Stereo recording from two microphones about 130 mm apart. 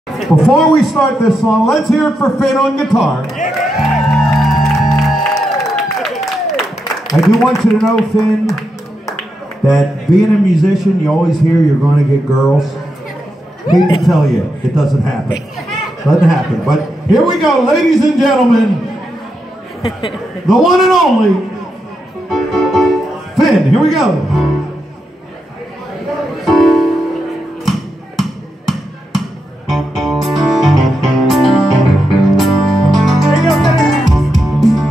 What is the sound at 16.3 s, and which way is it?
A man's voice, centre (ahead or behind).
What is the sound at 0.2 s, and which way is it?
A man's voice, centre (ahead or behind).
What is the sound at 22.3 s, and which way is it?
Music, centre (ahead or behind).